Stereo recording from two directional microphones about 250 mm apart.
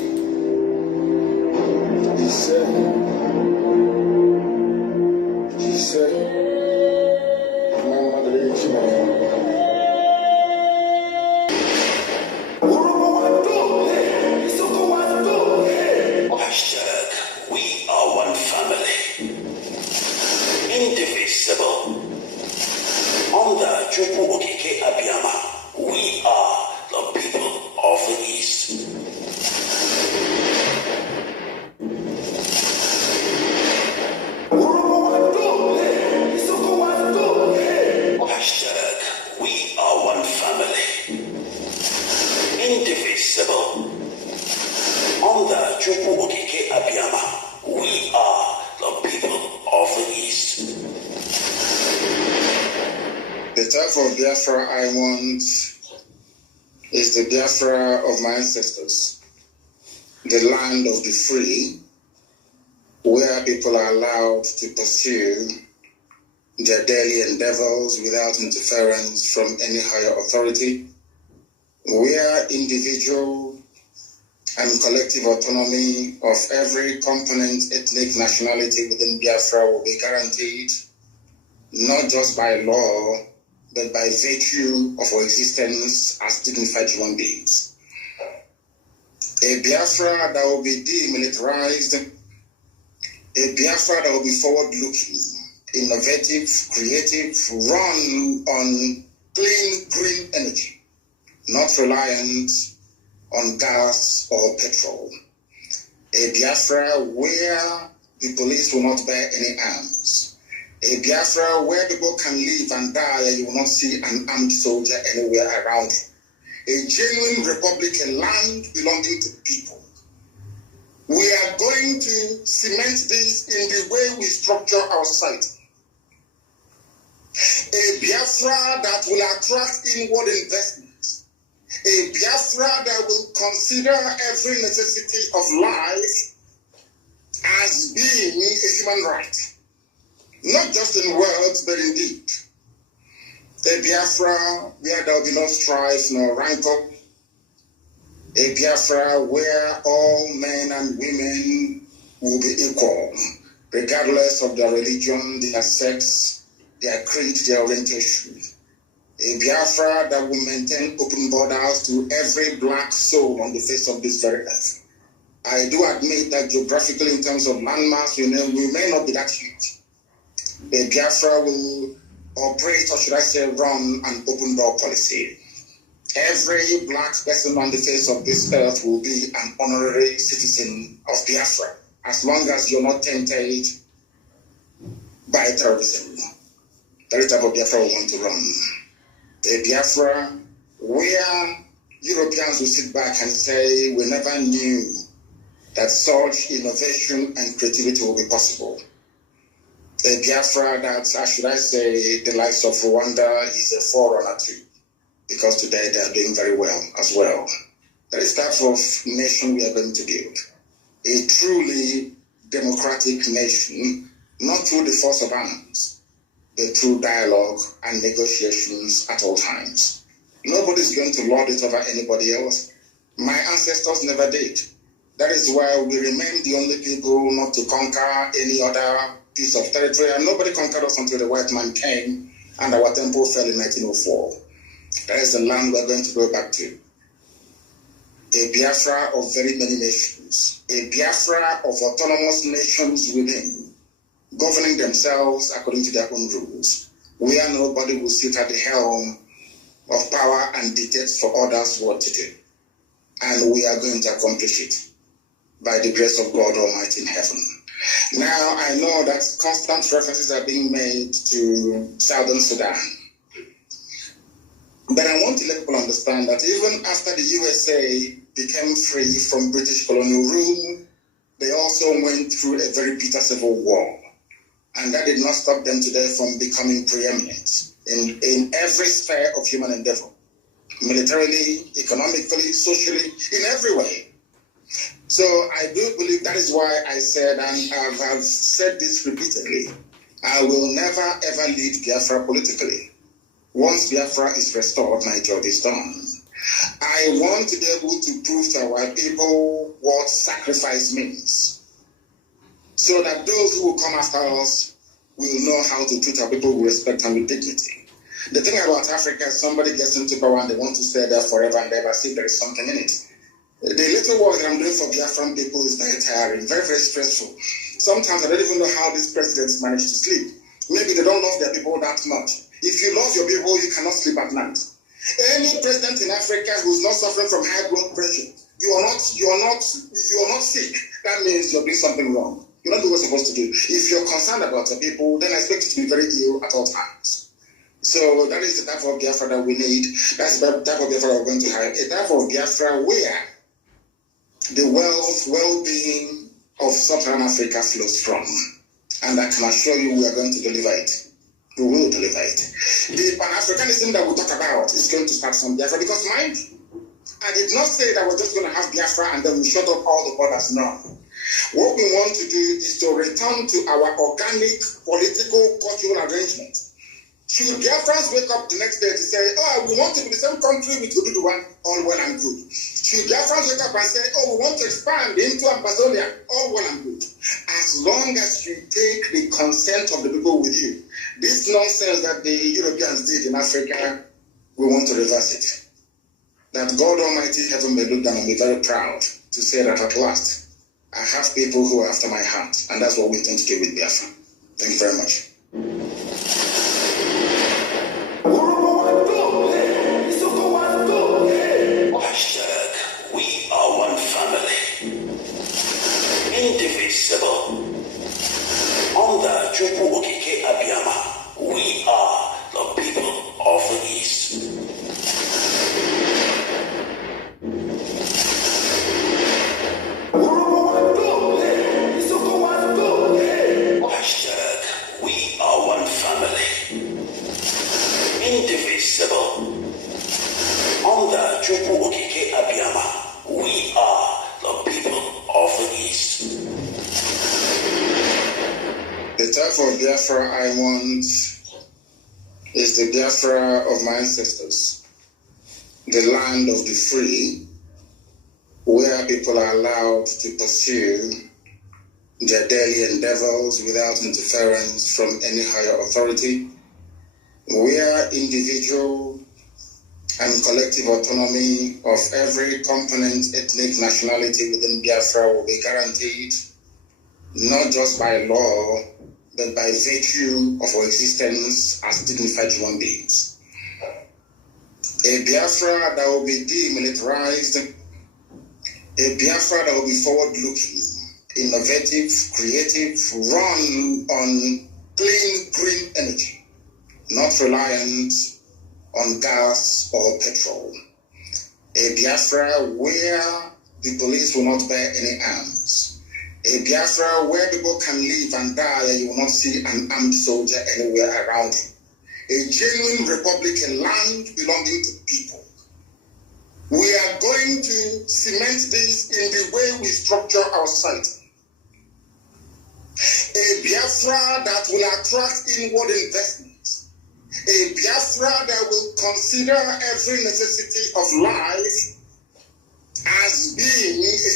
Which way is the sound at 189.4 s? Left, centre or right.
Left.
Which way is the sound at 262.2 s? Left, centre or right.
Left.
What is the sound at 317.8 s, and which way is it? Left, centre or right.
Speech, left.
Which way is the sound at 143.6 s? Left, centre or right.
Left.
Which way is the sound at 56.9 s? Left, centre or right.
Left.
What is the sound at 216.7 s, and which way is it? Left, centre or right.
A man's voice, left.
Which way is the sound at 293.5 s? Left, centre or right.
Left.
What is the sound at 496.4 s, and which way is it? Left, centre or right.
A man's voice, left.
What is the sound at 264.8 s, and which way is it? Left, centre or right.
Speech, left.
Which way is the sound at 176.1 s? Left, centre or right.
Left.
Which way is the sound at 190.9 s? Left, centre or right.
Left.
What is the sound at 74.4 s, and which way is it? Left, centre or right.
A man's voice, left.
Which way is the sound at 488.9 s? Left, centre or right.
Left.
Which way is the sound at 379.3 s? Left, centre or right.
Left.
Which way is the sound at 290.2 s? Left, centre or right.
Left.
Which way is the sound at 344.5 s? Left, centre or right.
Left.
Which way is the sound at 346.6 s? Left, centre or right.
Left.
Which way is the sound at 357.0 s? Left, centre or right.
Left.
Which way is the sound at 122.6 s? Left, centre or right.
Left.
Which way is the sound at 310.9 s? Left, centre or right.
Left.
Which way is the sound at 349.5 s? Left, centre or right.
Left.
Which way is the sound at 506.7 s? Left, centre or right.
Left.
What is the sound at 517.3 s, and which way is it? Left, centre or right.
Speech, left.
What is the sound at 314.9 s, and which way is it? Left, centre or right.
Speech, left.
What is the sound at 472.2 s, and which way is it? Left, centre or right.
Speech, left.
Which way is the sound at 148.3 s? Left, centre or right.
Left.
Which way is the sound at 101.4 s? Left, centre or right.
Left.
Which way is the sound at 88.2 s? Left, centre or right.
Left.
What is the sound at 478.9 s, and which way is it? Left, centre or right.
A man's voice, left.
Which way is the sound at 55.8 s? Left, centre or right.
Left.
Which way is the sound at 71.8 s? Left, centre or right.
Left.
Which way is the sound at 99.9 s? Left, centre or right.
Left.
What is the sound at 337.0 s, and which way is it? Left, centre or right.
Dog, left.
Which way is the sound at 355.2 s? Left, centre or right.
Left.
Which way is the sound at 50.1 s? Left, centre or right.
Left.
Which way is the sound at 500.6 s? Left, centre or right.
Left.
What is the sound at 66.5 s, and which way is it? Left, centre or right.
A man's voice, left.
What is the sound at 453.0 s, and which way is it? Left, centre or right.
Speech, left.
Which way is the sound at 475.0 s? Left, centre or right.
Left.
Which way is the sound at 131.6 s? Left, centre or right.
Left.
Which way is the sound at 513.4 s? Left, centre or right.
Left.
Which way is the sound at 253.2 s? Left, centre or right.
Left.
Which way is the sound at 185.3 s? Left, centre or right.
Left.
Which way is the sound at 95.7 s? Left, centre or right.
Left.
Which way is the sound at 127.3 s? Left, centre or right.
Left.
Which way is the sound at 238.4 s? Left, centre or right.
Left.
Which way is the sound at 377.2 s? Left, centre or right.
Left.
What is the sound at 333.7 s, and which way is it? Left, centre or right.
Speech, left.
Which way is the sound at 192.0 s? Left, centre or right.
Left.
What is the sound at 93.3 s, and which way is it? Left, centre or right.
A man's voice, left.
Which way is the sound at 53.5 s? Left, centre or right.
Left.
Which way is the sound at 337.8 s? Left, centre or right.
Left.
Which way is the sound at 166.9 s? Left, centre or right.
Left.